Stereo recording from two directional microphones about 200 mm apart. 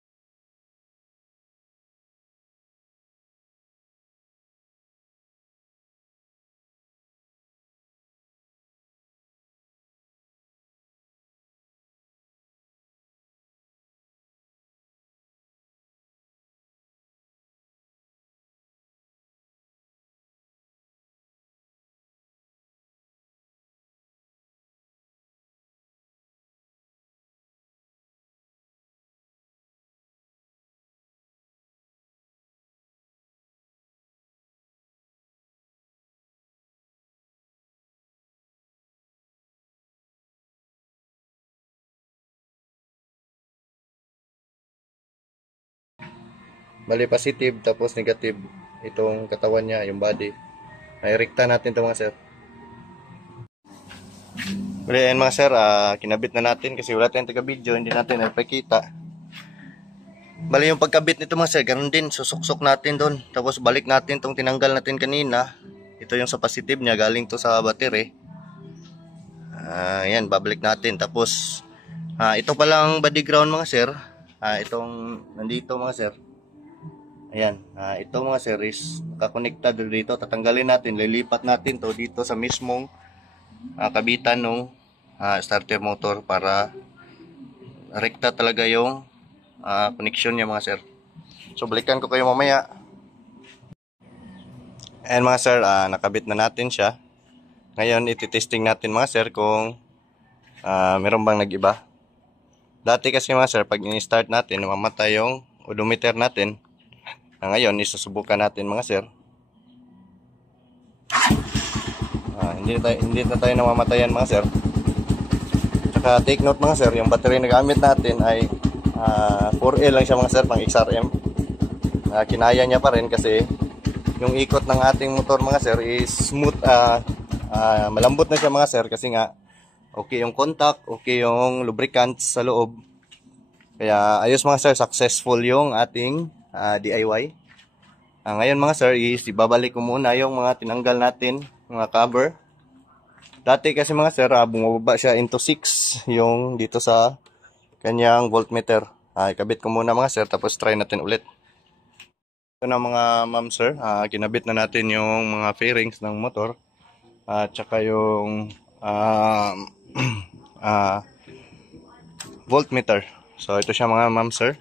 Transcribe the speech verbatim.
Bali positive tapos negative itong katawan niya, yung body. Ay rekta natin ito mga sir. Bali ayan mga sir, uh, kinabit na natin kasi wala tayong taga-video, hindi natin napakita. Bali yung pagkabit nito mga sir, ganun din, susuksok natin doon. Tapos balik natin itong tinanggal natin kanina. Ito yung sa positive niya, galing to sa battery. Uh, ayan, babalik natin. Tapos uh, ito palang body ground mga sir. Uh, itong nandito mga sir. Ayan, uh, ito mga sir is nakakonekta dito. Tatanggalin natin, lilipat natin to dito sa mismong uh, kabitan ng uh, starter motor para rekta talaga yung uh, connection niya mga sir. So balikan ko kayo mamaya. Ayan mga sir, uh, nakabit na natin siya. Ngayon iti-testing natin mga sir kung uh, meron bang nag-iba. Dati kasi mga sir, pag in-start natin, namamatay yung odometer natin. Na ngayon, isusubukan natin mga sir. Ah, hindi, na tayo, hindi na tayo namamatayan mga sir. Tsaka take note mga sir, yung battery na gamit natin ay uh, four L lang siya mga sir, pang X R M. Uh, kinaya niya pa rin kasi yung ikot ng ating motor mga sir is smooth, uh, uh, malambot na siya mga sir kasi nga okay yung contact, okay yung lubricants sa loob. Kaya ayos mga sir, successful yung ating Uh, D I Y. Uh, ngayon mga sir is ibabalik ko muna yung mga tinanggal natin mga cover. Dati kasi mga sir uh, bumababa siya into six yung dito sa kanyang voltmeter. Uh, ikabit ko muna mga sir tapos try natin ulit. Ito na mga ma'am sir, uh, kinabit na natin yung mga fairings ng motor at uh, saka yung uh, uh, voltmeter. So ito siya mga ma'am sir.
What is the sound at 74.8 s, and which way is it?
Speech, 20° right (ahead or behind).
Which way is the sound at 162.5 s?
5° left (ahead or behind).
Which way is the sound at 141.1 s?
10° right (ahead or behind).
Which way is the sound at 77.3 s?
30° right (ahead or behind).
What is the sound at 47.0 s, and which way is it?
Speech, 50° right (ahead or behind).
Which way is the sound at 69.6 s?
20° left (ahead or behind).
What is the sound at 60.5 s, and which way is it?
Speech, centre (ahead or behind).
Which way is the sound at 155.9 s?
15° left (ahead or behind).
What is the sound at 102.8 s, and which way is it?
Speech, centre (ahead or behind).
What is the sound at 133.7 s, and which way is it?
Speech, centre (ahead or behind).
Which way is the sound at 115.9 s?
Centre (ahead or behind).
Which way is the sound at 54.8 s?
5° left (ahead or behind).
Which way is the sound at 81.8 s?
10° right (ahead or behind).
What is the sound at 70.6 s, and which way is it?
Speech, centre (ahead or behind).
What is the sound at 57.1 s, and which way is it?
Speech, 15° left (ahead or behind).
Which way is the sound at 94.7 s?
Centre (ahead or behind).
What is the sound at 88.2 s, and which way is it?
Speech, 5° right (ahead or behind).